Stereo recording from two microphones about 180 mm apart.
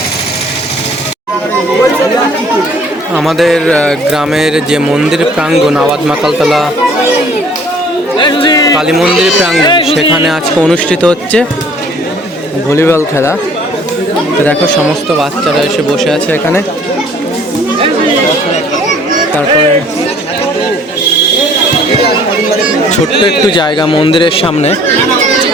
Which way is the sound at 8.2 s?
25° left (ahead or behind).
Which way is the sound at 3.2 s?
Centre (ahead or behind).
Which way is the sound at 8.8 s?
5° right (ahead or behind).